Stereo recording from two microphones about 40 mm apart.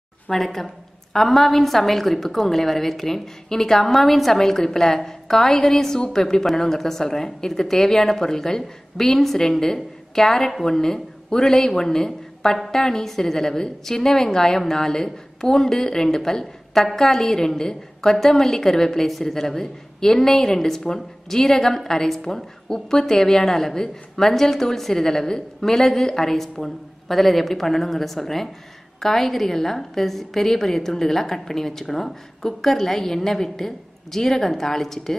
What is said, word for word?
வணக்கம். அம்மாவின் சமையல் குறிப்புக்கு உங்களை வரவேற்கிறேன். இன்னைக்கு அம்மாவின் சமையல் குறிப்புல காய்கறி சூப் எப்படி பண்ணணுங்கிறத சொல்றேன். இதுக்கு தேவையான பொருட்கள்: பீன்ஸ் ரெண்டு, கேரட் ஒன்று, உருளை ஒன்று, பட்டாணி சிறிதளவு, சின்ன வெங்காயம் நாலு, பூண்டு ரெண்டு பல், தக்காளி ரெண்டு, கொத்தமல்லி கருவேப்பிலை சிறிதளவு, எண்ணெய் ரெண்டு ஸ்பூன், ஜீரகம் அரை ஸ்பூன், உப்பு தேவையான அளவு, மஞ்சள் தூள் சிறிதளவு, மிளகு அரை ஸ்பூன். முதல்ல இது எப்படி பண்ணணுங்கிறத சொல்கிறேன். காய்கறிகள்லாம் பெரிய பெரிய துண்டுகளாக கட் பண்ணி வச்சுக்கணும். குக்கரில் எண்ணெய் விட்டு ஜீரகம் தாளிச்சிட்டு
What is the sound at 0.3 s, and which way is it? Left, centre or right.
A woman's voice, centre.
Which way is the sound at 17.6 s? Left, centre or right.
Centre.